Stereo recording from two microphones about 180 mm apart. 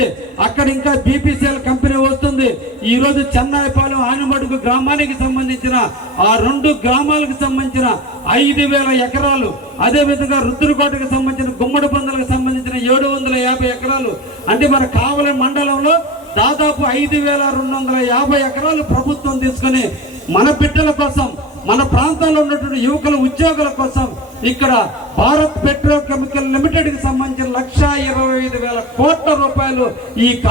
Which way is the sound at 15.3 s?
40° left (ahead or behind).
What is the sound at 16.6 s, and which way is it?
A man's voice, 35° left (ahead or behind).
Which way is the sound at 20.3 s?
25° left (ahead or behind).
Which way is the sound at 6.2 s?
35° left (ahead or behind).